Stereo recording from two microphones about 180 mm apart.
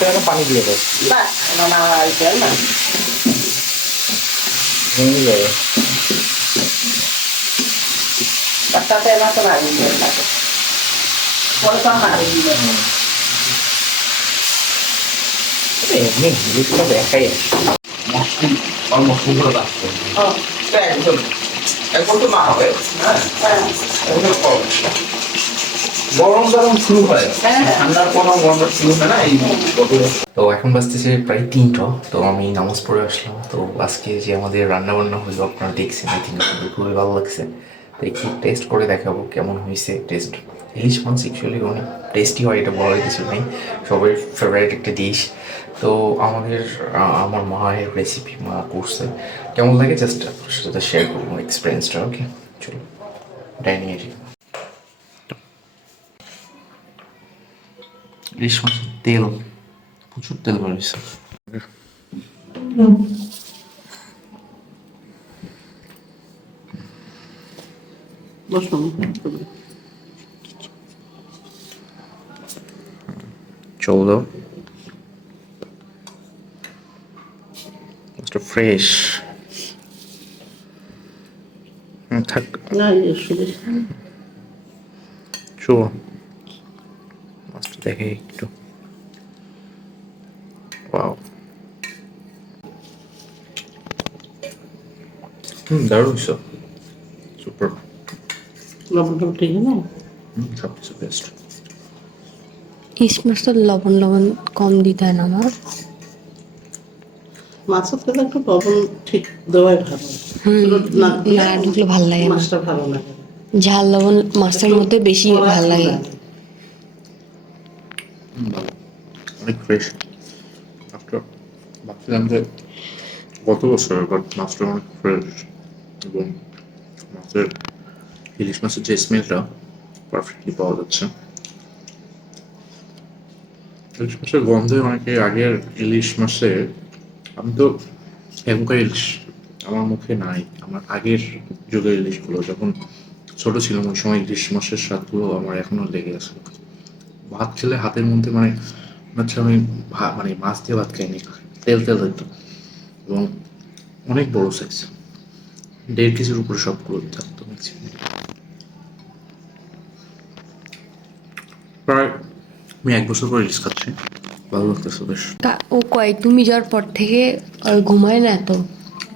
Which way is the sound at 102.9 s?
45° right (ahead or behind).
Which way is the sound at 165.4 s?
55° right (ahead or behind).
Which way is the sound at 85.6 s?
Centre (ahead or behind).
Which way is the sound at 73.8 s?
Centre (ahead or behind).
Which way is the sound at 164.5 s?
20° right (ahead or behind).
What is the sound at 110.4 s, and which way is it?
Speech, 55° right (ahead or behind).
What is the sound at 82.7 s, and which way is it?
Speech, 40° right (ahead or behind).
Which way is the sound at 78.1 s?
Centre (ahead or behind).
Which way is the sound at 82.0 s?
5° right (ahead or behind).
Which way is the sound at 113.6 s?
40° right (ahead or behind).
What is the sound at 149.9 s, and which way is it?
Speech, 5° right (ahead or behind).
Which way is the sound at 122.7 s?
45° right (ahead or behind).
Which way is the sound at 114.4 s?
45° right (ahead or behind).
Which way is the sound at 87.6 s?
Centre (ahead or behind).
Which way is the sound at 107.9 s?
35° left (ahead or behind).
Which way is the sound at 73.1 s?
Centre (ahead or behind).